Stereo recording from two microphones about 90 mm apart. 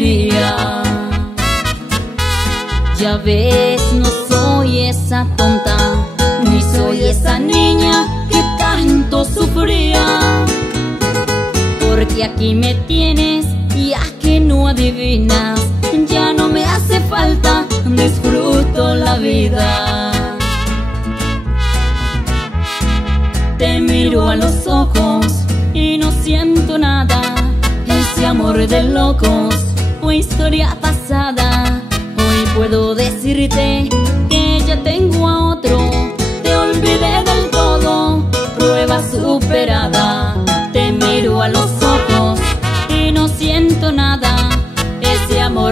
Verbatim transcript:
día. Ya ves, no soy esa tonta, ni soy esa niña que tanto sufría. Porque aquí me tienes, ya que no adivinas, ya no me hace falta, disfruto la vida. Te miro a los ojos y no siento nada. Ese amor de locos fue historia pasada. Hoy puedo decirte que ya tengo a otro. Te olvidé del todo, prueba superada. Te miro a los ojos y no siento nada. Ese amor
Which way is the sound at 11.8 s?
5° left (ahead or behind).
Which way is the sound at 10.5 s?
10° right (ahead or behind).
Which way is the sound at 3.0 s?
Centre (ahead or behind).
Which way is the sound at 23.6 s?
Centre (ahead or behind).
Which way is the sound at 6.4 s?
10° left (ahead or behind).